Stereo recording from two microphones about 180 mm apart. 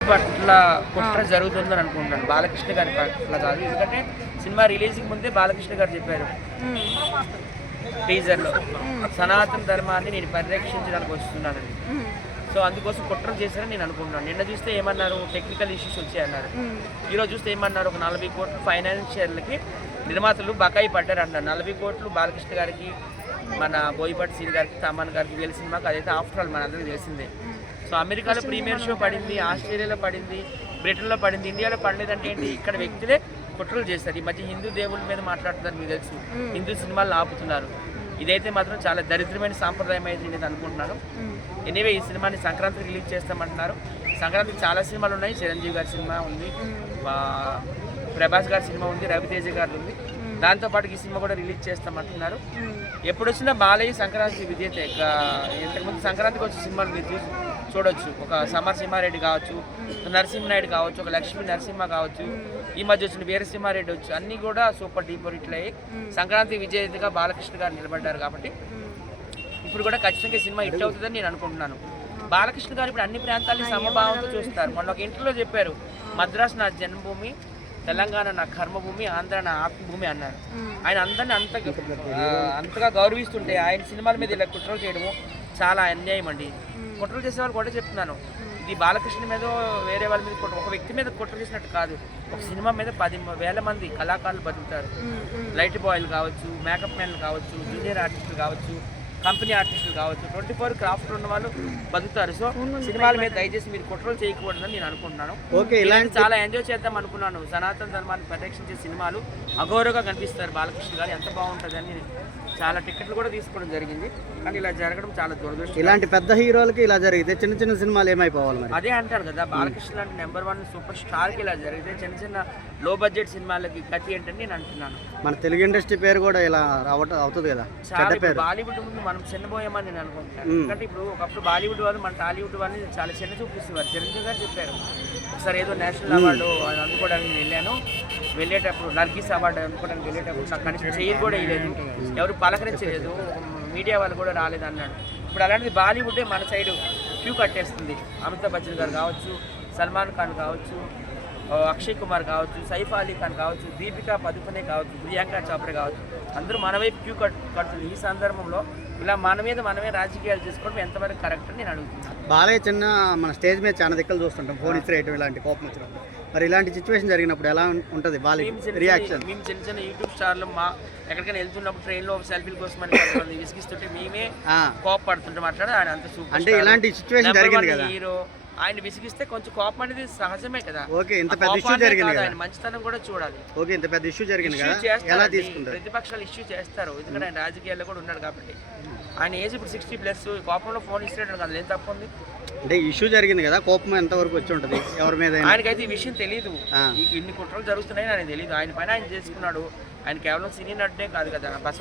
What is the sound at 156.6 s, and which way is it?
Speech, 5° left (ahead or behind).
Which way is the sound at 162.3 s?
75° right (ahead or behind).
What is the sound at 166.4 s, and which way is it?
Speech, 70° right (ahead or behind).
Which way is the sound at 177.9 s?
10° left (ahead or behind).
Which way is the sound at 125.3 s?
75° right (ahead or behind).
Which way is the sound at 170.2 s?
5° left (ahead or behind).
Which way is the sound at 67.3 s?
5° left (ahead or behind).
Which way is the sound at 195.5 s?
10° left (ahead or behind).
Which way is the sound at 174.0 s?
10° left (ahead or behind).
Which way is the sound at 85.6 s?
5° left (ahead or behind).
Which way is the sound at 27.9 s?
Centre (ahead or behind).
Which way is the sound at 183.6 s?
65° right (ahead or behind).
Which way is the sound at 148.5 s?
5° left (ahead or behind).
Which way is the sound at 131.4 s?
5° left (ahead or behind).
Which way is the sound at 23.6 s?
5° left (ahead or behind).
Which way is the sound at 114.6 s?
5° left (ahead or behind).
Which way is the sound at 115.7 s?
80° right.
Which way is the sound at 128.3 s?
5° left (ahead or behind).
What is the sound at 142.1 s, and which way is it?
Speech, 5° left (ahead or behind).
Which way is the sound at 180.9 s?
65° right (ahead or behind).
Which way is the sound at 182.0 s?
5° left (ahead or behind).